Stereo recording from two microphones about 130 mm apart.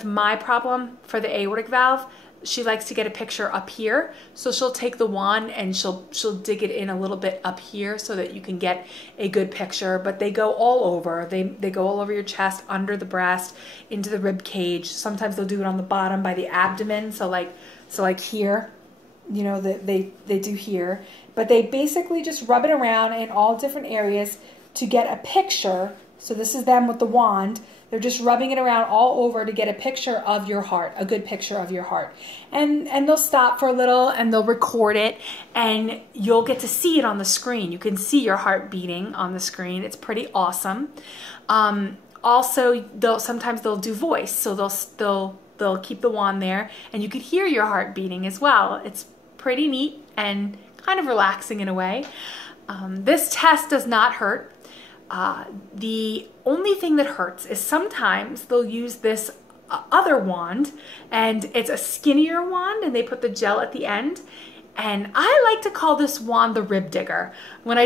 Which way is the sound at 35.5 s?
10° left (ahead or behind).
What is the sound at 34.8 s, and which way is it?
A woman's voice, 5° right (ahead or behind).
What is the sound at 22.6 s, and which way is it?
Speech, 35° right (ahead or behind).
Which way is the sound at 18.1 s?
25° right (ahead or behind).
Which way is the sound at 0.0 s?
5° left (ahead or behind).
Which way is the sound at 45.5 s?
10° left (ahead or behind).